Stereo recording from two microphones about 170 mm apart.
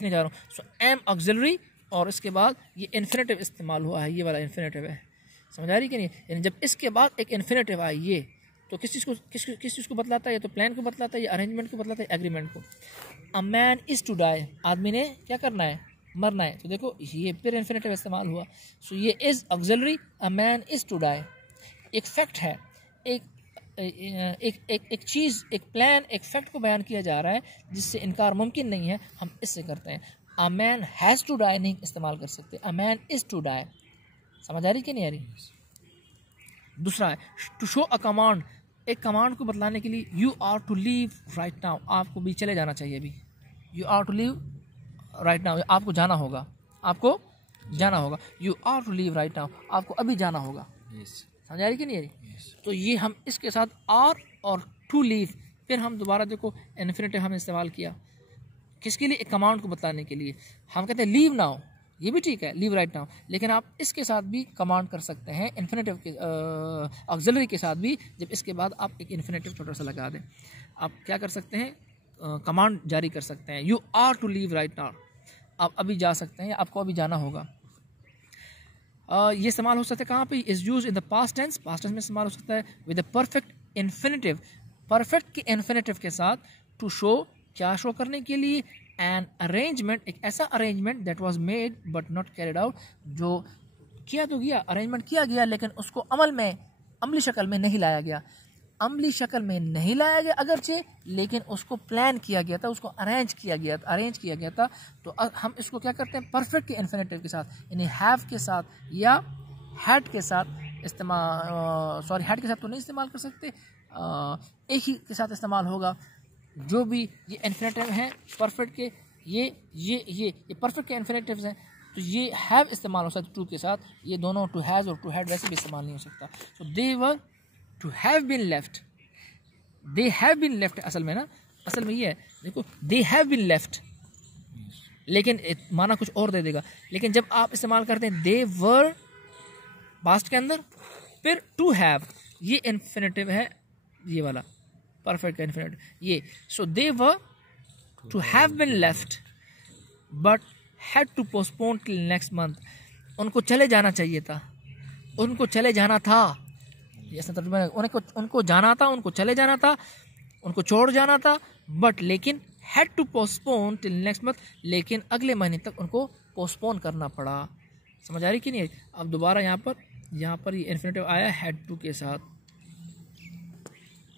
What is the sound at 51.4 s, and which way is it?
Speech, 25° left (ahead or behind).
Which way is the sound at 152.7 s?
45° left (ahead or behind).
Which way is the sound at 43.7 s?
35° left (ahead or behind).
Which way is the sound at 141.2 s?
40° left (ahead or behind).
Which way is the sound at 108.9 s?
20° left (ahead or behind).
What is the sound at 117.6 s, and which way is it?
Speech, 40° left (ahead or behind).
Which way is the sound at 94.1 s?
45° left (ahead or behind).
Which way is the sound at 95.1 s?
15° left (ahead or behind).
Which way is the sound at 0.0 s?
40° left (ahead or behind).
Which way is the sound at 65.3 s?
30° left (ahead or behind).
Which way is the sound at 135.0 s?
40° left (ahead or behind).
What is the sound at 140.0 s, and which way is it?
Speech, 40° left (ahead or behind).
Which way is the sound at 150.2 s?
40° left (ahead or behind).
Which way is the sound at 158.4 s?
40° left (ahead or behind).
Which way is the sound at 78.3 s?
40° left (ahead or behind).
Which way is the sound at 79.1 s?
40° left (ahead or behind).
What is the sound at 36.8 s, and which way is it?
A woman's voice, 40° left (ahead or behind).